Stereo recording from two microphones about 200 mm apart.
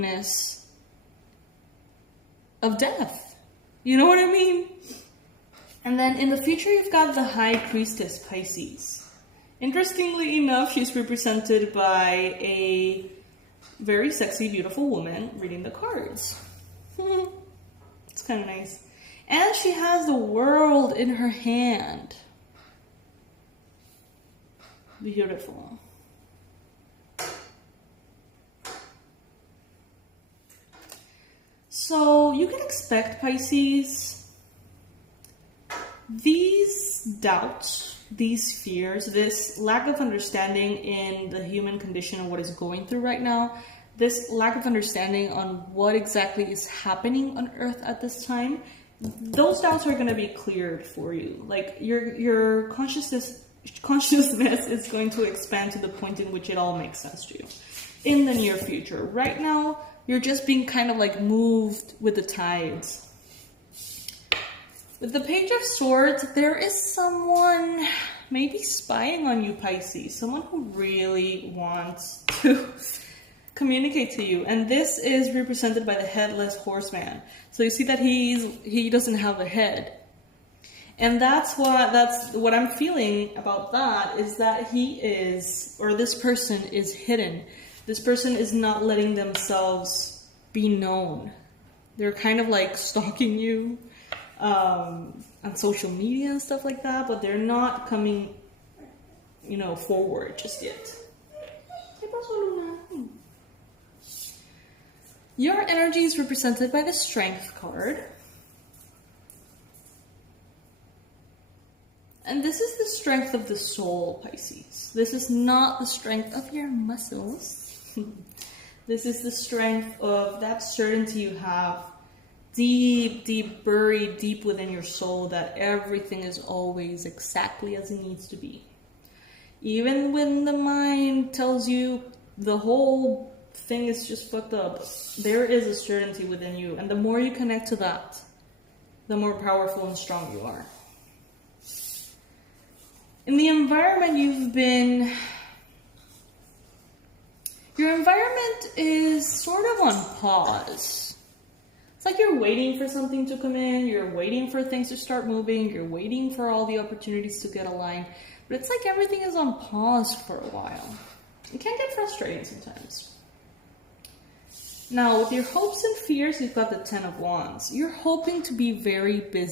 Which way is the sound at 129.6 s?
45° left (ahead or behind).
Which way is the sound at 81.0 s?
45° left (ahead or behind).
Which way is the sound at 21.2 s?
45° left (ahead or behind).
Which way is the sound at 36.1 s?
40° left (ahead or behind).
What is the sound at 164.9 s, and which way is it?
A woman's voice, 50° left (ahead or behind).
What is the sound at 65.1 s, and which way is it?
A woman's voice, 45° left (ahead or behind).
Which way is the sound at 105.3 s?
50° left (ahead or behind).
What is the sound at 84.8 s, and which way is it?
A woman's voice, 45° left (ahead or behind).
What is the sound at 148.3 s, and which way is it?
Female singing, 45° left (ahead or behind).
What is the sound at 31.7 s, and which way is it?
A woman's voice, 40° left (ahead or behind).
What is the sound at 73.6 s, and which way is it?
A woman's voice, 50° left (ahead or behind).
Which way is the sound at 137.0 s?
45° left (ahead or behind).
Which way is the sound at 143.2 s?
50° left (ahead or behind).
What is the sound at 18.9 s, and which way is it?
A woman's voice, 40° left (ahead or behind).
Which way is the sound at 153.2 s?
40° left (ahead or behind).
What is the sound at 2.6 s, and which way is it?
A woman's voice, 45° left (ahead or behind).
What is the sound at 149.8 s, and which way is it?
A woman's voice, 45° left (ahead or behind).